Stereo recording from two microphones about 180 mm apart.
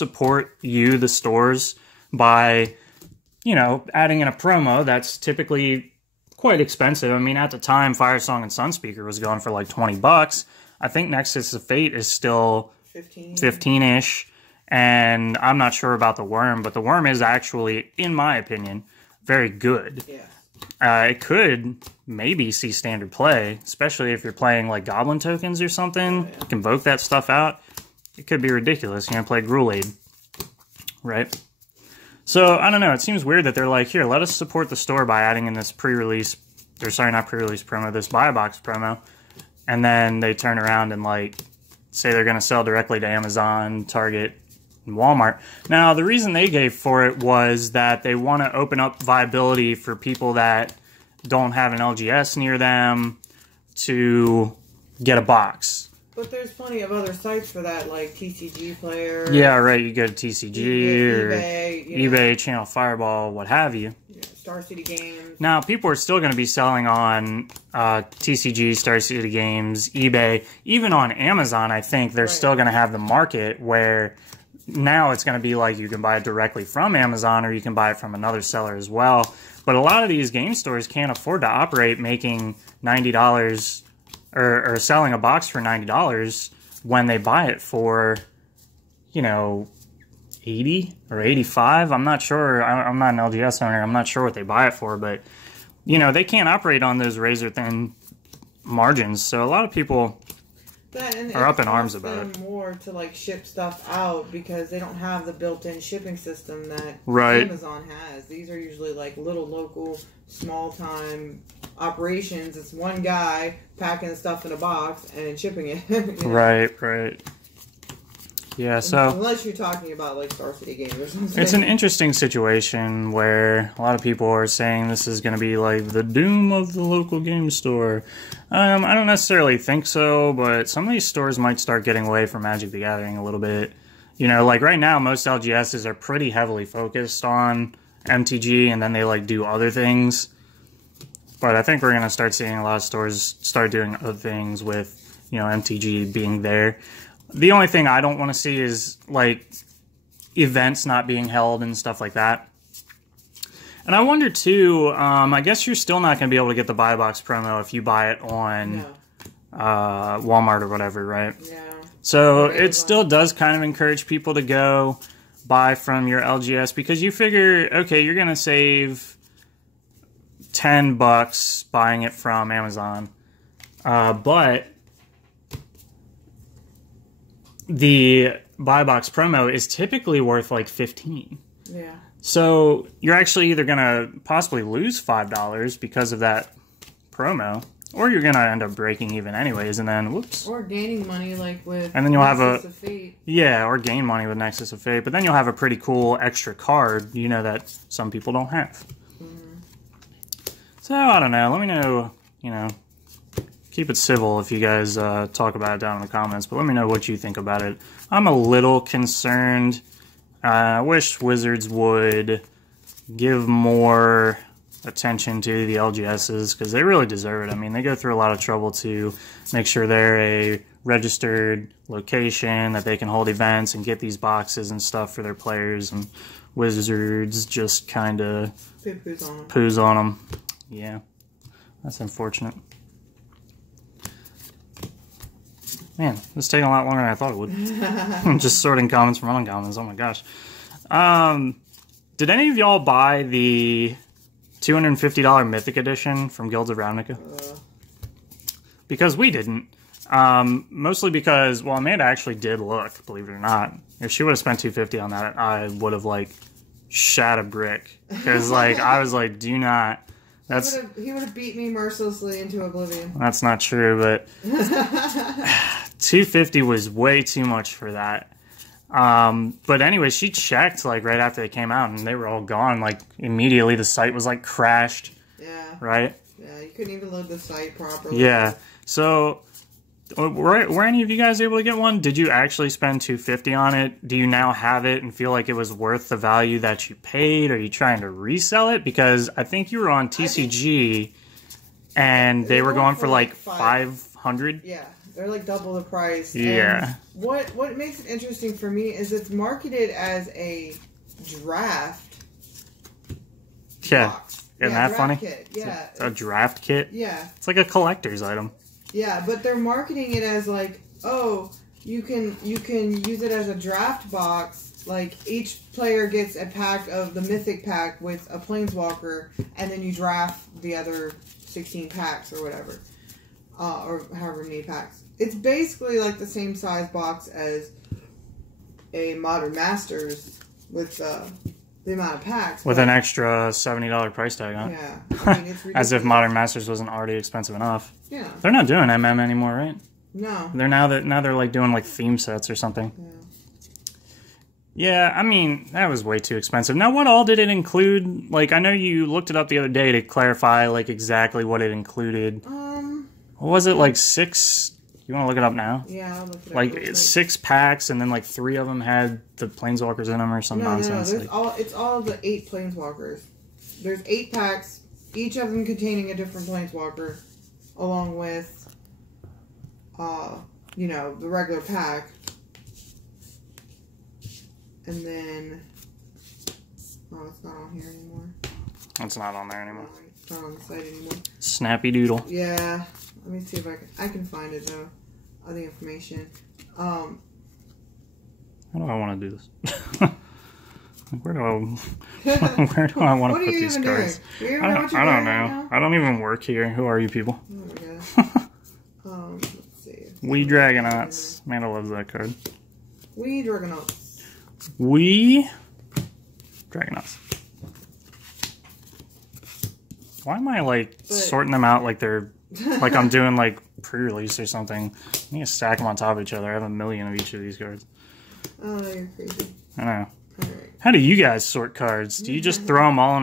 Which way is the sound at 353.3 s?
15° left (ahead or behind).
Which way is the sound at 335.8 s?
Centre (ahead or behind).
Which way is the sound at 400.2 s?
15° left (ahead or behind).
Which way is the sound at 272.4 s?
5° left (ahead or behind).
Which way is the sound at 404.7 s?
5° left (ahead or behind).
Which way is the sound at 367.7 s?
50° left (ahead or behind).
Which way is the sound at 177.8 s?
30° left (ahead or behind).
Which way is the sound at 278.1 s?
15° left (ahead or behind).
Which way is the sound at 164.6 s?
20° left (ahead or behind).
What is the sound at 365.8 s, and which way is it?
Speech, 50° left (ahead or behind).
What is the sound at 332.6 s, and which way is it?
Speech, 15° left (ahead or behind).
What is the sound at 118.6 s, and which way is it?
Speech, 20° left (ahead or behind).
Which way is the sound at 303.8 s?
15° left (ahead or behind).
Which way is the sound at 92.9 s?
15° right (ahead or behind).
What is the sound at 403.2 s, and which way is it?
Speech, 50° left (ahead or behind).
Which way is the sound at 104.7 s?
50° left (ahead or behind).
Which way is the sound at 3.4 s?
20° left (ahead or behind).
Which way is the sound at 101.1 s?
20° left (ahead or behind).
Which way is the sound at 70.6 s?
15° left (ahead or behind).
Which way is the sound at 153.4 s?
20° left (ahead or behind).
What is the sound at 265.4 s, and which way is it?
Speech, 15° left (ahead or behind).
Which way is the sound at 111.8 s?
55° left (ahead or behind).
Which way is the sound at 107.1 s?
15° left (ahead or behind).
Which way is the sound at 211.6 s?
15° left (ahead or behind).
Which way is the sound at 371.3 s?
50° left (ahead or behind).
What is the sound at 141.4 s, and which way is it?
Speech, 15° left (ahead or behind).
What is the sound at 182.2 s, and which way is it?
Speech, 25° left (ahead or behind).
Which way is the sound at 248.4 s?
20° left (ahead or behind).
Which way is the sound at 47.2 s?
15° left (ahead or behind).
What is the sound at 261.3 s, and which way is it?
Speech, 50° left (ahead or behind).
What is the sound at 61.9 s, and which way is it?
Speech, 15° left (ahead or behind).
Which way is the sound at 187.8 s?
15° left (ahead or behind).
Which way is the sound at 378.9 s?
10° left (ahead or behind).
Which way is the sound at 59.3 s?
20° left (ahead or behind).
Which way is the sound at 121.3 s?
15° left (ahead or behind).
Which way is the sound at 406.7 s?
5° left (ahead or behind).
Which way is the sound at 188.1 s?
20° left (ahead or behind).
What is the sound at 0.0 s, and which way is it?
Speech, 15° left (ahead or behind).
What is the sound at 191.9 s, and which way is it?
Speech, 15° left (ahead or behind).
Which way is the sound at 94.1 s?
Centre (ahead or behind).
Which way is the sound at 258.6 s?
15° left (ahead or behind).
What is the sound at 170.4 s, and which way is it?
Speech, 15° left (ahead or behind).